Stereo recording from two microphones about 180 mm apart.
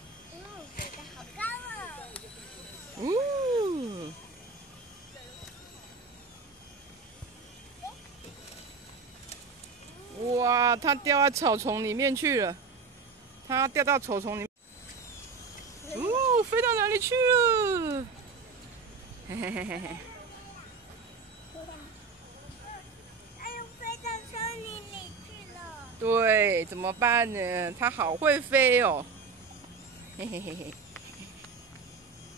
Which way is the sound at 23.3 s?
55° left (ahead or behind).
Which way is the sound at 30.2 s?
15° right (ahead or behind).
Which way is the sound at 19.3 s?
10° right (ahead or behind).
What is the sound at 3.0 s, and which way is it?
Music, 20° right (ahead or behind).